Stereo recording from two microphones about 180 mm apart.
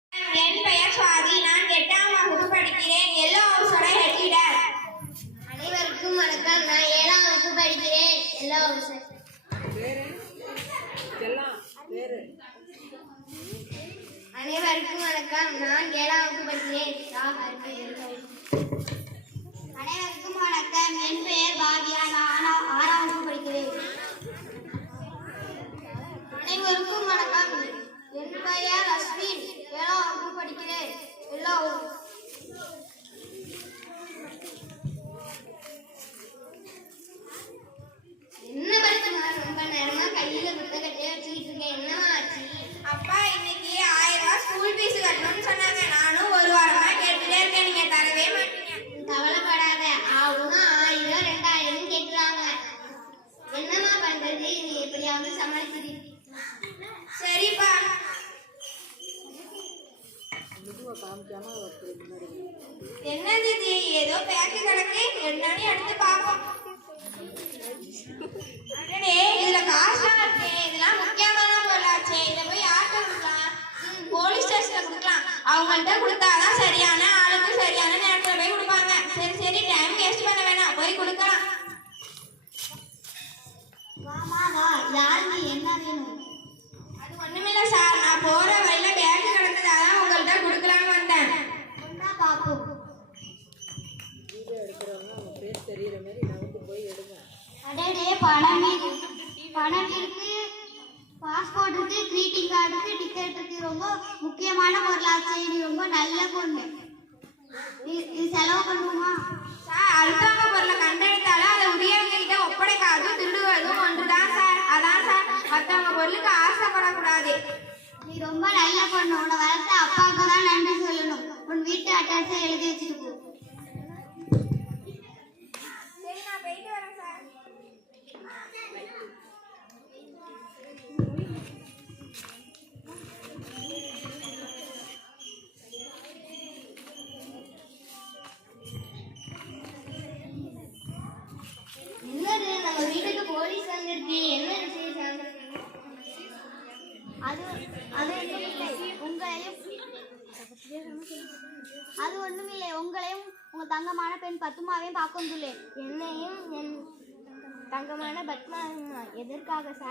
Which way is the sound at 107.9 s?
20° left (ahead or behind).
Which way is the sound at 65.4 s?
35° left (ahead or behind).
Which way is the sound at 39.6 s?
45° left (ahead or behind).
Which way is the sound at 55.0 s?
45° left (ahead or behind).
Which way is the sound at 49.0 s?
45° left (ahead or behind).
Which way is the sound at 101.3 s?
20° left (ahead or behind).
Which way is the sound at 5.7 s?
45° left (ahead or behind).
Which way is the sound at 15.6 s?
45° left (ahead or behind).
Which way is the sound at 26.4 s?
30° left (ahead or behind).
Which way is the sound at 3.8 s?
40° left (ahead or behind).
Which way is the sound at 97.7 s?
25° left (ahead or behind).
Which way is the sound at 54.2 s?
45° left (ahead or behind).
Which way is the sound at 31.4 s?
25° left (ahead or behind).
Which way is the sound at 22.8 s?
30° left (ahead or behind).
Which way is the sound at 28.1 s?
25° left (ahead or behind).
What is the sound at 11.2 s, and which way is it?
Slap, 40° right (ahead or behind).